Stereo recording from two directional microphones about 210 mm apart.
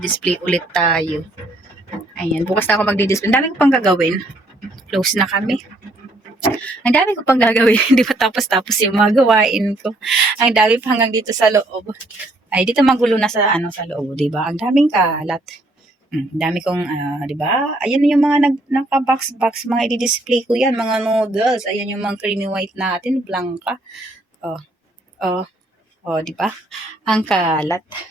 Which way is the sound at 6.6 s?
5° left (ahead or behind).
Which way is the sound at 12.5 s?
5° right (ahead or behind).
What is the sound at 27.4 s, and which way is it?
A woman's voice, 20° right (ahead or behind).